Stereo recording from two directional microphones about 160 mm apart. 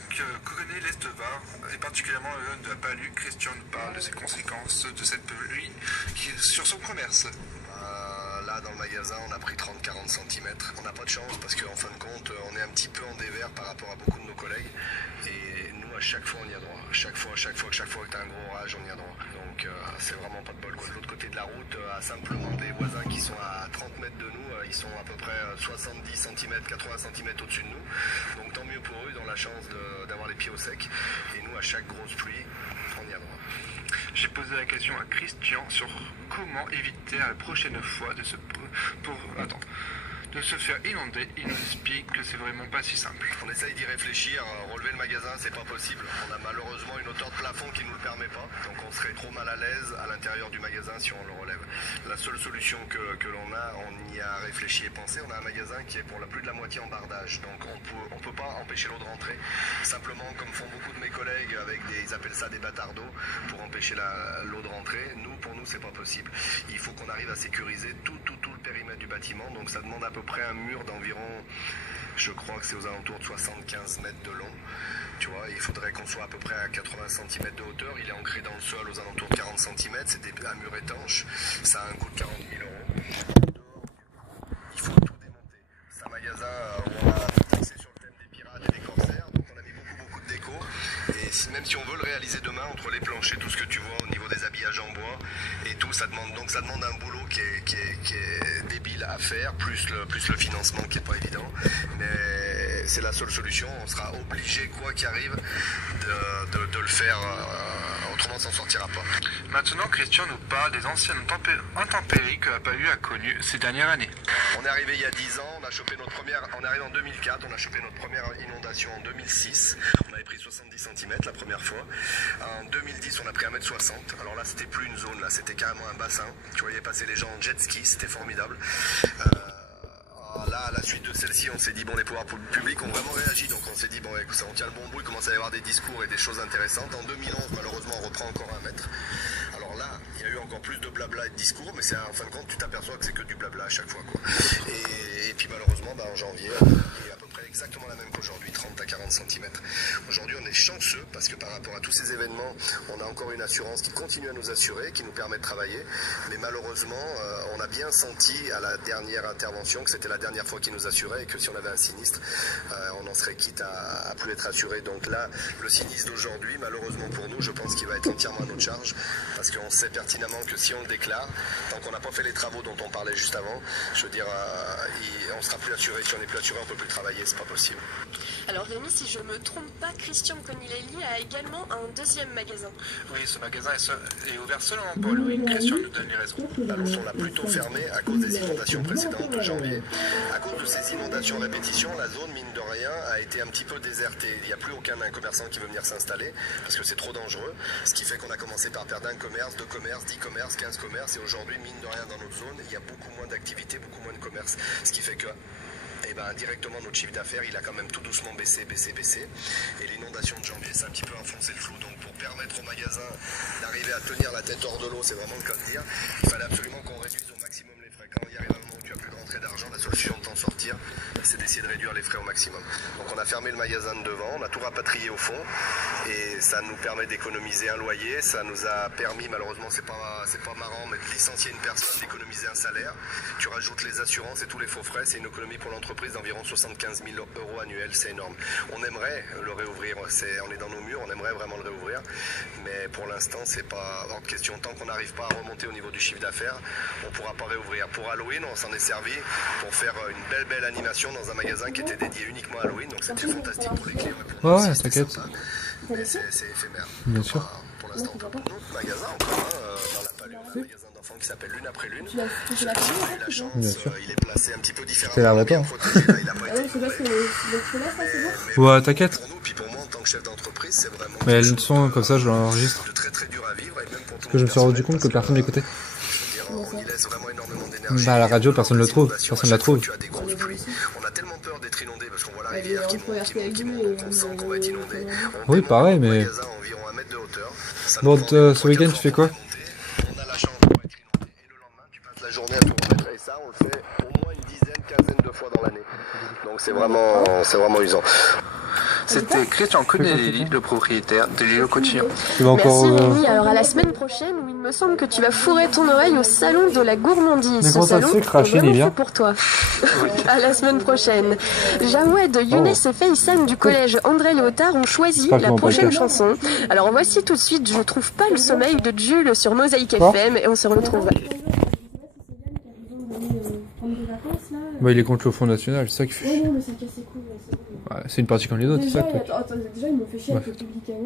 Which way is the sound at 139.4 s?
Centre (ahead or behind).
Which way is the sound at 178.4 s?
35° right (ahead or behind).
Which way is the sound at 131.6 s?
10° right (ahead or behind).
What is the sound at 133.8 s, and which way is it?
Speech, 20° left (ahead or behind).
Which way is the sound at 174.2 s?
20° right (ahead or behind).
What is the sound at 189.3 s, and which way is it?
Speech, 35° right (ahead or behind).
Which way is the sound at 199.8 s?
25° right (ahead or behind).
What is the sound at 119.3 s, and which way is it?
Speech, 10° right (ahead or behind).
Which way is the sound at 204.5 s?
35° right (ahead or behind).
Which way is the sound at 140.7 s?
Centre (ahead or behind).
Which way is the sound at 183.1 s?
30° right (ahead or behind).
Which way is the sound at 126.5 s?
15° right (ahead or behind).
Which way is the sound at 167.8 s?
30° right (ahead or behind).